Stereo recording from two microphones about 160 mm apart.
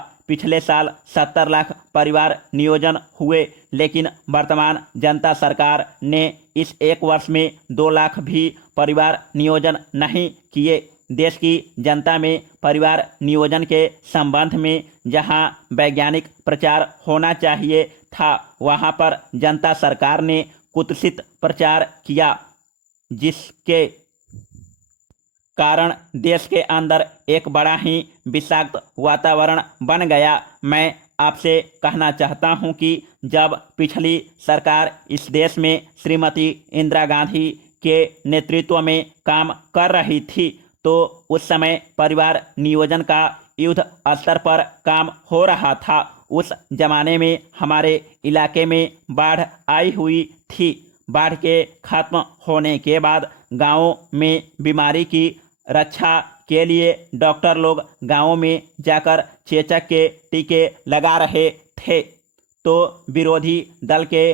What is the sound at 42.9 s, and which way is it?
Speech, 60° right (ahead or behind).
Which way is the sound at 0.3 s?
60° right (ahead or behind).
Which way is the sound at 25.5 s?
55° right (ahead or behind).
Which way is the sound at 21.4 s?
60° right (ahead or behind).